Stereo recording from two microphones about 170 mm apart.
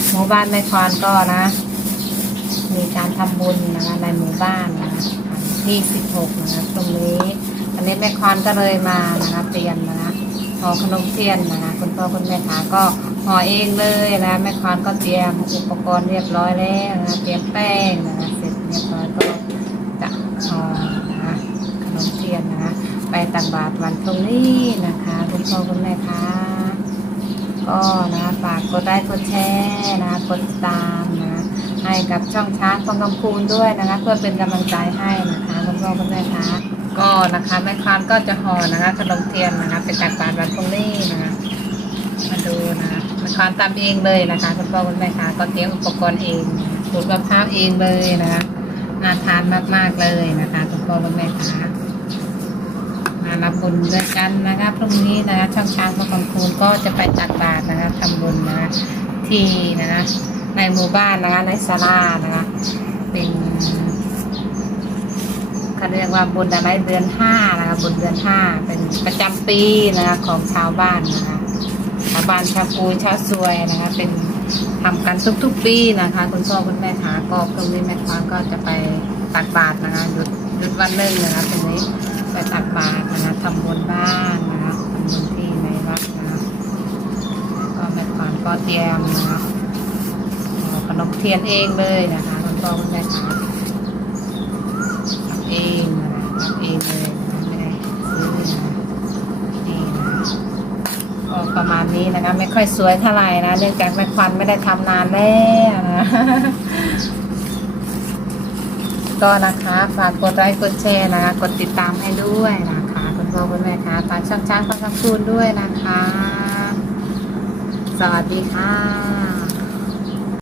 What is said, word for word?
หมู่บ้านแม่ควานก็นะมีการทำบุญนะคะในหมู่บ้านนะที่สิบหกนะคะตรงนี้อันนี้แม่ควานก็เลยมานะคะเตรียมนะคะห่อขนมเทียนนะคะคุณพ่อคุณแม่ขาก็ห่อเองเลยนะแม่ควานก็เตรียมอุปกรณ์เรียบร้อยแล้วนะเตรียมแป้งนะคะเสร็จเรียบร้อยก็จะห่อนะคะขนมเทียนนะคะไปตักบาตรวันพรุ่งนี้นะคะคุณพ่อคุณแม่ขาก็นะฝากกดไลค์กดแชร์นะกดติดตามนะให้กับช่องช้างทองคำคูณด้วยนะคะเพื่อเป็นกำลังใจให้นะคะคุณพ่อคุณแม่คะก็นะคะแม่ควานก็จะห่อนะคะขนมเทียนนะคะเป็นตักบาตรวันพรุ่งนี้นะคะมาดูนะแม่ควานทำเองเลยนะคะคุณพ่อคุณแม่คะก็เตรียมอุปกรณ์เองขูดมะพร้าวเองเลยนะคะน่าทานมากๆเลยนะคะคุณพ่อคุณแม่คะมารับบุญด้วยกันนะคะพรุ่งนี้นะคะช่องช้างทองคำคูณก็จะไปตักบาตรนะคะทำบุญนะคะที่นะคะในหมู่บ้านนะคะในศาลานะคะเป็นเขาเรียกว่าบุญอะไรเดือนห้านะคะบุญเดือนห้าเป็นประจำปีนะคะของชาวบ้านนะคะชาวบ้านชาวปูชาวซวยนะคะเป็นทำกันทุกๆปีนะคะคุณพ่อคุณแม่ขาก็พรุ่งนี้แม่ควานก็จะไปตักบาตรนะคะหยุดหยุดวันหนึ่งนะคะตรงนี้ไปตักบาตรนะคะทำบุญบ้านนะคะทำบุญที่ในวัดนะคะก็แม่ควานก็เตรียมนะคะขนมเทียนเองเลยนะคะคุณพ่อคุณแม่คะทำเองนะคะทำเองเลยนะไม่ได้ซื้อนะนี่นะก็ประมาณนี้นะคะไม่ค่อยสวยเท่าไหร่นะเนื่องจากแม่ควานไม่ได้ทำนานแล้วนะก็นะคะฝากกดไลค์กดแชร์นะคะกดติดตามให้ด้วยนะคะคุณพ่อคุณแม่คะฝากช่องช้างทองคำคูณด้วยนะคะสวัสดีค่ะ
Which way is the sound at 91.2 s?
35° left (ahead or behind).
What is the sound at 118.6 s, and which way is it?
Speech, 25° left (ahead or behind).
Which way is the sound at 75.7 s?
30° left (ahead or behind).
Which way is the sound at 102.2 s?
30° left (ahead or behind).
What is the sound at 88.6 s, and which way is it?
Speech, 30° left (ahead or behind).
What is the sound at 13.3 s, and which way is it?
A woman's voice, 10° left (ahead or behind).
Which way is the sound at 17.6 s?
10° left (ahead or behind).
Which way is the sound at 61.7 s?
30° left (ahead or behind).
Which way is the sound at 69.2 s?
30° left (ahead or behind).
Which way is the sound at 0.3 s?
10° left (ahead or behind).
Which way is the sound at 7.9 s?
15° left (ahead or behind).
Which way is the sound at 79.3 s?
20° left (ahead or behind).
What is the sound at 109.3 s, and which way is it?
Speech, 25° left (ahead or behind).